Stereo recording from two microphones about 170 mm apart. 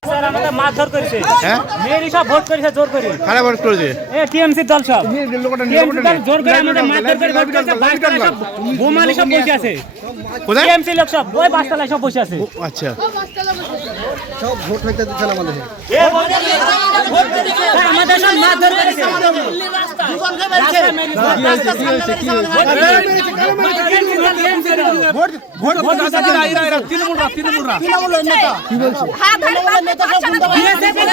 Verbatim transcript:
sir আমাদের মারধর করেছে হ্যাঁ মেয়েরই সব ভোট করেছে জোর করে কারা ভোট করেছে এ টিএমসি দল সব টিএমসি দল জোর করে আমাদের মারধর করে ভোট করেছে বাসতলা সব বোমালি সব বসে আছে কোথায় টিএমসি লোক সব ওই বাসতলায় সব বসে আছে আচ্ছা সব ভোট হইতে দিছেন আমাদের এ ভোট দিছে আমাদের সব মারধর করেছে রাস্তা দুজনকে মেরেছে ভোট ভোট ভোট রাস্তা দিরা এরা তৃণমূল তৃণমূল তৃণমূল নেতা কি বলছে হ্যাঁ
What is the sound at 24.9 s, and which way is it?
Speech, 30° right (ahead or behind).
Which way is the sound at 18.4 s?
65° right (ahead or behind).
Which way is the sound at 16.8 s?
25° left (ahead or behind).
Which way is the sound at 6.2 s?
40° right (ahead or behind).